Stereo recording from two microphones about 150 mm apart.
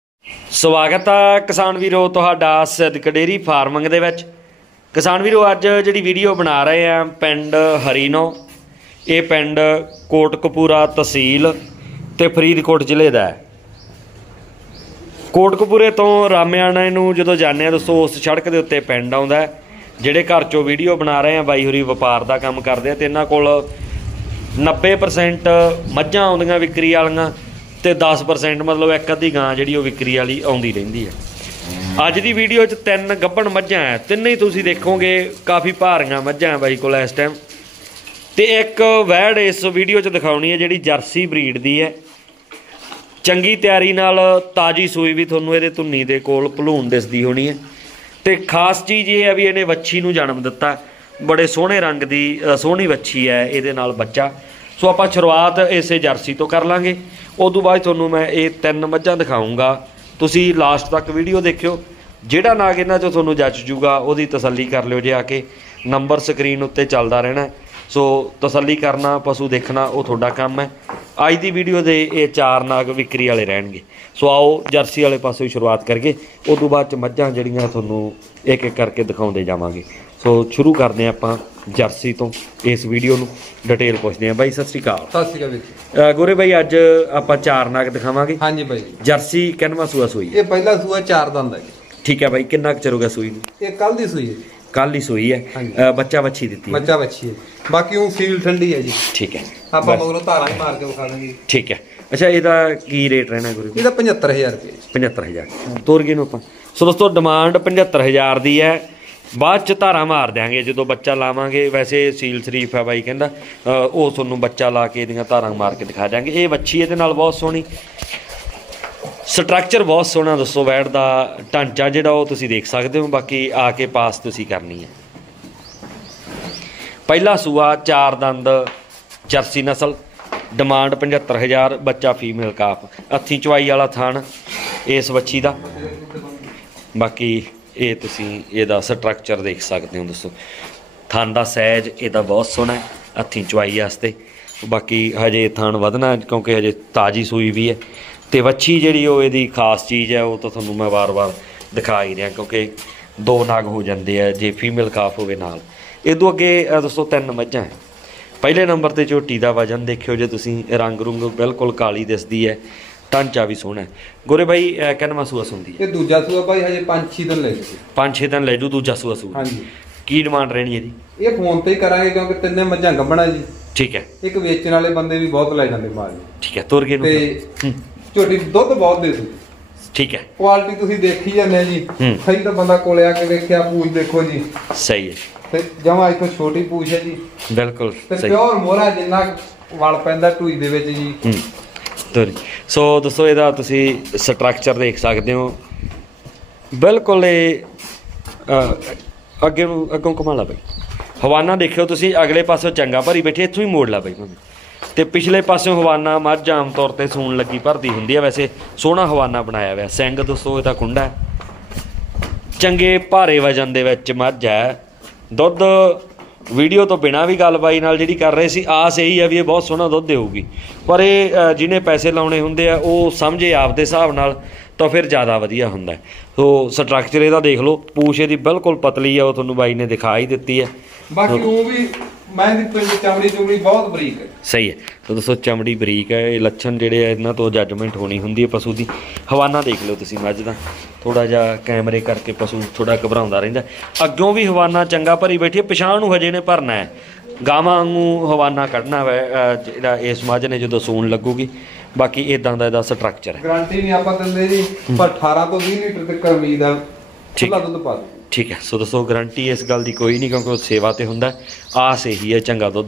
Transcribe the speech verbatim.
स्वागत है किसान वीरो तुहाडा सिद्दक डेयरी फार्मिंग दे विच। किसान वीरो अज जिहड़ी वीडियो बना रहे हैं पिंड हरीनो, ये पिंड कोटकपूरा तहसील ते फरीदकोट जिले का है। कोटकपूरे तो रामियाने नूं जदों जाने दोस्तों उस सड़क के उत्ते पिंड आउंदा है। जिहड़े घर चों वीडियो बना रहे हैं बाई होरी व्यापार का काम करते हैं, तो इन्हां कोल नब्बे परसेंट मझां आउंदियां विक्री वालियां ते दस परसेंट मतलब एक अद्धी गां जिहड़ी वो विक्री वाली आउंदी रहिंदी है। अज दी वीडियो च तीन गब्बण मझां है, तिन्ने ही तुसीं देखोगे काफ़ी भारियां मझां बाई कोल इस टाइम। तो एक वैड़ इस वीडियो च दिखाउणी है जिहड़ी जर्सी ब्रीड दी है, चंगी तैयारी नाल ताज़ी सूई भी तुहानूं इहदे धुन्नी दे कोल भलूण दिसदी होनी है। तो खास चीज़ ये है भी इहने वच्छी नूं जन्म दिता, बड़े सोहणे रंग दी सोहनी वच्छी है, इहदे नाल बच्चा। सो आपां शुरुआत इसे जर्सी तो कर लांगे, उस तो बाद तुहानूं मैं ये तीन मझां दिखाऊँगा। तुसीं लास्ट तक वीडियो देखियो, जिहड़ा नाग इन्हां चों तुहानूं जच जूगा उहदी तसल्ली कर लिओ जे आके। नंबर स्क्रीन उत्ते चलदा रहना, सो तसल्ली करना पशु देखना वो तुहाडा काम है। अज की वीडियो दे ये चार नाग विक्री वाले रहणगे। सो आओ जर्सी वाले पासों शुरुआत करके, उस तो बाद मझां जिहड़ियां तुहानूं एक एक करके दिखाउंदे जावांगे। सो शुरू करते हैं आपां जर्सी तो इस वीडियो नूं डिटेल पुछदे हैं। बाई सत श्री अकाल। सत श्री अकाल गोरे भाई, अज आपां चार नाग दिखावांगे। हाँ जी भाई। जर्सी किन्नवां सूआ सूई? ये पहला सूआ चार दंद है। ठीक है भाई, किन्ना चਿਰ ਹੋ ਗਿਆ सूई नूं? ये कल दी सूई है। कल ही सूई है। बच्चा बच्ची दी? बच्चा बच्ची है, बाकी ऊं सील ठंडी है जी। ठीक है, आपां मगरों धारा ही मार के विखा देंगे। ठीक है। अच्छा, इहदा की रेट रहना गुरु? इहदा पचहत्तर हज़ार रुपये। पचहत्तर हज़ार तोर गए नूं आपां। सो दोस्तों डिमांड पचहत्तर हज़ार दी है, बाद च धारा मार देंगे जो बच्चा लावांगे। वैसे सील शरीफ है बाई कहंदा, वो तुहानूं बच्चा ला के इहदियां धारा मार के दिखा देंगे। ये बच्ची इहदे नाल बहुत सोहनी, स्ट्रक्चर बहुत सोहना दोस्तों, वैड़ का ढांचा जिहड़ा वो तुसीं देख सकते हो। बाकी आके पास तुसीं करनी है। पहला सूआ चार दंद जर्सी नस्ल, डिमांड पचहत्तर हज़ार, बच्चा फीमेल काफ, हत्थी चवाई वाला थान इस बच्ची का। बाकी ये तुसीं इहदा स्ट्रक्चर देख सकते हो दोस्तों, थान का सैज इहदा बहुत सोहना है हत्थी चवाई वास्ते। बाकी हजे थान वधना क्योंकि हजे ताज़ी सूई भी है। तो वच्छी जी वो यदी खास चीज़ है, वो तो थोनों मैं बार बार दिखा ही रहा क्योंकि दो नाग हो जाते हैं जे फीमेल काफ होवे नाल। इदों अगे दोस्तों तीन मझां है। पहले नंबर पर झोटी का वजन देखियो जे तुसीं, रंग रुंग बिल्कुल काली दिसदी है, ढांचा भी सोहना है। गोरे भाई किन्नवां सूआ सुंदी है? दूजा सूआ भाई, हजे पाँच छे दिन ले जू। पाँच छे दिन ले जू दूजा सूआ सूआ। हाँ जी। की डिमांड रहनी है जी? ये फोन पर ही करांगे क्योंकि तिन्ने मझां गब्बणा जी। ठीक है। एक वेचण वाले बंदे भी बहुत लै जांदे माल। ठीक है, तुर के झोटी दुध बहुत दे दू। ठीक है। क्वालिटी तुसीं देखी जाने जी, सही तो बंदा कोले आके देखिया, पूछ देखो जी। सही है। जमा इतों छोटी पूछ है जी, बिल्कुल प्योर मोहरा जिन्ना वल पैंदा ढूई दे विच जी। तो सो दोस्तों इहदा तुसीं स्ट्रक्चर देख सकते हो, बिल्कुल अगे अगों घुमा ला बई। हवाना देखियो तुसीं, अगले पासों चंगा भरी बैठी, इत्थों ही मोड़ ला बई। तो पिछले पासों हवाना मझ आम तौर पर सून लगी भरती होंगी है, वैसे सोहना हवाना बनाया हुआ। सिंग दोस्तों इसका कुंडा है, चंगे भारे वजन दे विच मझ है। दुध वीडियो तो बिना भी गलबाई नाल जिहड़ी कर रहे सी, आस यही है भी ये बहुत सोहना दुध देगी, पर ये जिन्हें पैसे लाने होंदे आ वो समझे आपदे हिसाब नाल तो फिर ज़्यादा वधिया हुंदा है। तो स्ट्रक्चर इहदा देख लो, पूछ इहदी बिल्कुल पतली है, वो तुहानूं बाई ने दिखा ही दित्ती है। बाकी वो भी चमड़ी चुमड़ी बहुत बरीक है। सही है। तो दोस्तों चमड़ी बरीक है, लक्षण जिहड़े इन्हां तो जजमेंट होनी हुंदी है पशु की। हवाना देख लो तुसीं मझ दा, थोड़ा जिहा कैमरे करके पशु थोड़ा घबराउंदा रहिंदा। अग्गों भी हवाना चंगा भरी बैठी है, पिछां नूं हजे ने भरना है, गावां वांगू हवाना कढ़ना है जिहड़ा इस मझ ने जदों सून लगूगी। बाकी इदां दा इहदा स्ट्रक्चर है। गारंटी नहीं आपां दिंदे जी, पर अठारह तो बीस लीटर तक उम्मीद है खुला दुध पा दे। ठीक है। सो दोस्तों गारंटी इस गल की कोई नहीं क्योंकि सेवा तो होंदा, आस यही है चंगा दुध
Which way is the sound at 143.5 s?
5° left (ahead or behind).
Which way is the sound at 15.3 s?
5° left (ahead or behind).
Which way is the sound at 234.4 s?
10° left (ahead or behind).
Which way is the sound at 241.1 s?
10° right (ahead or behind).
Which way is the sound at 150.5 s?
5° right (ahead or behind).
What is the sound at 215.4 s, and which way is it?
A man's voice, 5° right (ahead or behind).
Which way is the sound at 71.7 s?
10° left (ahead or behind).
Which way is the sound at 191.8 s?
Centre (ahead or behind).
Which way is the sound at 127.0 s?
10° left (ahead or behind).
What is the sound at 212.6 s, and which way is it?
A man's voice, 10° left (ahead or behind).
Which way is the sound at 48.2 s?
10° left (ahead or behind).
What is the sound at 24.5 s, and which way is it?
A man's voice, 5° left (ahead or behind).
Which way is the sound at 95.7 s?
5° left (ahead or behind).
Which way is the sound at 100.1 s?
30° left (ahead or behind).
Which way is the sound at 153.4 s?
10° left (ahead or behind).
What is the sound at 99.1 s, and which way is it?
A man's voice, 10° left (ahead or behind).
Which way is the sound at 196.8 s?
5° left (ahead or behind).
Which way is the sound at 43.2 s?
15° left (ahead or behind).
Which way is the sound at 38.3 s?
Centre (ahead or behind).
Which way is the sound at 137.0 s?
Centre (ahead or behind).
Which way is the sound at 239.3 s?
5° left (ahead or behind).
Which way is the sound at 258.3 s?
5° left (ahead or behind).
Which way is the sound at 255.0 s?
30° left (ahead or behind).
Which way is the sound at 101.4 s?
10° left (ahead or behind).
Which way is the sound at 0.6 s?
10° left (ahead or behind).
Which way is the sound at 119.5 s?
Centre (ahead or behind).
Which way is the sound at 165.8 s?
45° left (ahead or behind).